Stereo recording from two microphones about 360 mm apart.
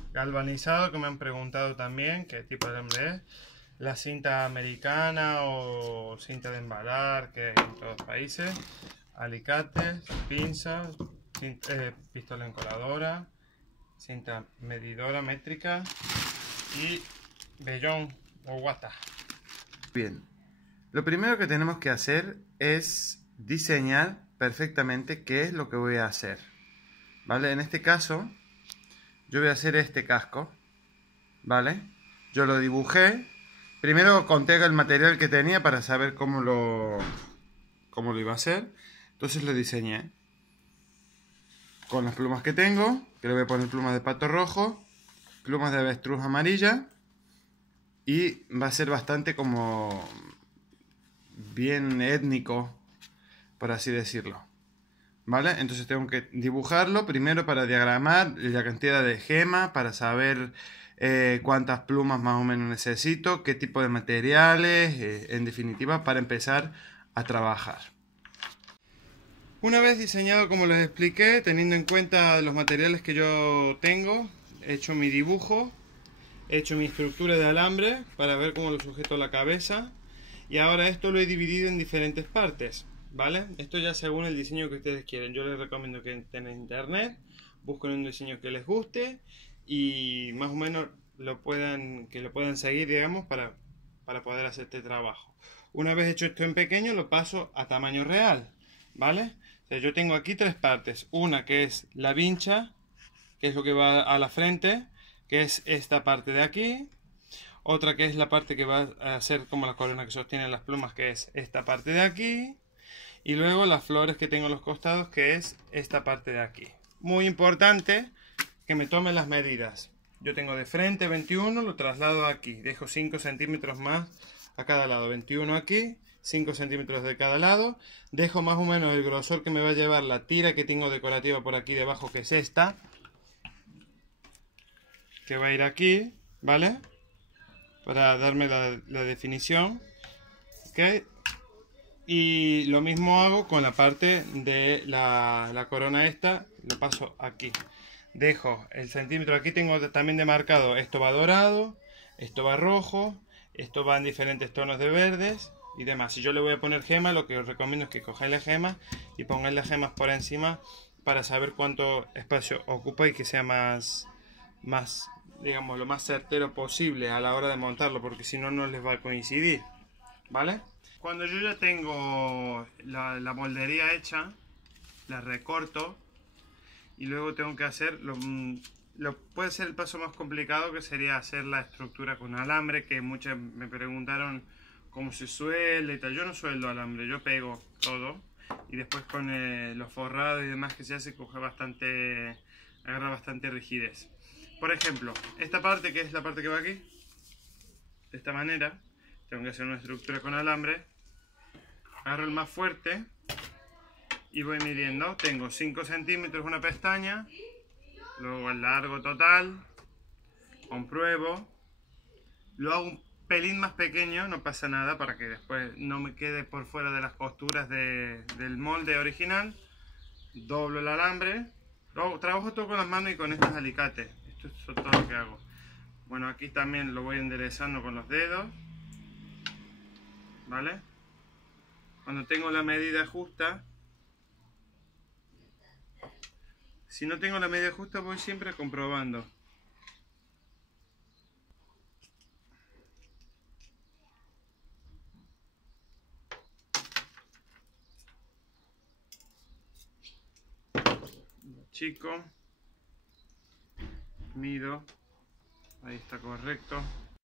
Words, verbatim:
Galvanizado, que me han preguntado también qué tipo de alambre es. La cinta americana o cinta de embalar que hay en todos los países. Alicates, pinzas, cinta, eh, pistola encoladora, cinta medidora métrica y vellón o guata. Bien, lo primero que tenemos que hacer es diseñar perfectamente qué es lo que voy a hacer. ¿Vale? En este caso, yo voy a hacer este casco. ¿Vale? Yo lo dibujé. Primero conté el material que tenía para saber cómo lo, cómo lo iba a hacer. Entonces lo diseñé. Con las plumas que tengo, que le voy a poner plumas de pato rojo, plumas de avestruz amarilla. Y va a ser bastante como bien étnico, por así decirlo. ¿Vale? Entonces tengo que dibujarlo primero para diagramar la cantidad de gemas, para saber eh, cuántas plumas más o menos necesito, qué tipo de materiales, eh, en definitiva, para empezar a trabajar. Una vez diseñado, como les expliqué, teniendo en cuenta los materiales que yo tengo, he hecho mi dibujo, he hecho mi estructura de alambre para ver cómo lo sujeto a la cabeza, y ahora esto lo he dividido en diferentes partes. ¿Vale? Esto ya según el diseño que ustedes quieren. Yo les recomiendo que entren en internet, busquen un diseño que les guste y más o menos lo puedan, que lo puedan seguir, digamos, para, para poder hacer este trabajo. Una vez hecho esto en pequeño, lo paso a tamaño real. ¿Vale? O sea, yo tengo aquí tres partes. Una que es la vincha, que es lo que va a la frente, que es esta parte de aquí. Otra que es la parte que va a ser como la corona que sostiene las plumas, que es esta parte de aquí. Y luego las flores que tengo a los costados, que es esta parte de aquí. Muy importante que me tomen las medidas. Yo tengo de frente veintiuno, lo traslado aquí. Dejo cinco centímetros más a cada lado. veintiuno aquí, cinco centímetros de cada lado. Dejo más o menos el grosor que me va a llevar la tira que tengo decorativa por aquí debajo, que es esta. Que va a ir aquí, ¿vale? Para darme la, la definición. ¿Ok? Y lo mismo hago con la parte de la, la corona esta, lo paso aquí. Dejo el centímetro, aquí tengo también demarcado, esto va dorado, esto va rojo, esto va en diferentes tonos de verdes y demás. Si yo le voy a poner gemas, lo que os recomiendo es que cojáis las gemas y pongáis las gemas por encima para saber cuánto espacio ocupa y que sea más, más, digamos, lo más certero posible a la hora de montarlo, porque si no, no les va a coincidir, ¿vale? Cuando yo ya tengo la, la moldería hecha, la recorto y luego tengo que hacer, lo, lo, puede ser el paso más complicado, que sería hacer la estructura con alambre, que muchas me preguntaron cómo se suelda y tal. Yo no sueldo alambre, yo pego todo y después con eh, los forrados y demás que se hace, coge bastante, agarra bastante rigidez. Por ejemplo, esta parte, que es la parte que va aquí, de esta manera, tengo que hacer una estructura con alambre. Agarro el más fuerte y voy midiendo. Tengo cinco centímetros una pestaña, luego el largo total, compruebo, lo hago un pelín más pequeño, no pasa nada, para que después no me quede por fuera de las costuras de, del molde original. Doblo el alambre, luego trabajo todo con las manos y con estos alicates. Esto es todo lo que hago. Bueno, aquí también lo voy enderezando con los dedos, ¿vale? Cuando tengo la medida justa, si no tengo la medida justa, voy siempre comprobando. Chico, mido, ahí está correcto.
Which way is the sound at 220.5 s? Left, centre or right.
Centre.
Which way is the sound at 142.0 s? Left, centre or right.
Centre.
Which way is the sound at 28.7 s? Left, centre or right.
Right.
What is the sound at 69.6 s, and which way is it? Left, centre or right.
A man's voice, right.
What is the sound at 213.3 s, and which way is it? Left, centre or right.
Speech, centre.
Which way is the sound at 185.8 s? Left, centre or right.
Centre.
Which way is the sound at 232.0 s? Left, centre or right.
Centre.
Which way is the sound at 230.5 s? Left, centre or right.
Centre.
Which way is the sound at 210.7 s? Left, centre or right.
Centre.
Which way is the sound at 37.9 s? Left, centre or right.
Centre.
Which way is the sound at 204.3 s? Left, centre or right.
Centre.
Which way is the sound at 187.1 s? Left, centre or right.
Centre.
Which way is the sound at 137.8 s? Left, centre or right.
Centre.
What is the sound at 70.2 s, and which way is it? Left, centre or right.
Speech, right.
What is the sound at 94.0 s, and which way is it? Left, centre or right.
Speech, centre.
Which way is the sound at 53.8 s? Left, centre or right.
Centre.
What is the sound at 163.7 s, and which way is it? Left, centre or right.
A man's voice, right.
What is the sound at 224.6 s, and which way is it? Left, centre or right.
Speech, centre.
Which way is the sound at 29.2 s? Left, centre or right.
Centre.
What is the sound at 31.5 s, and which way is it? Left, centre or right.
Speech, centre.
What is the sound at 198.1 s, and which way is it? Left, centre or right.
Speech, centre.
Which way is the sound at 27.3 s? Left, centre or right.
Centre.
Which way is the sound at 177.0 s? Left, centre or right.
Centre.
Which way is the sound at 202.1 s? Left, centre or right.
Centre.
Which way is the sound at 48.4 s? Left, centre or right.
Centre.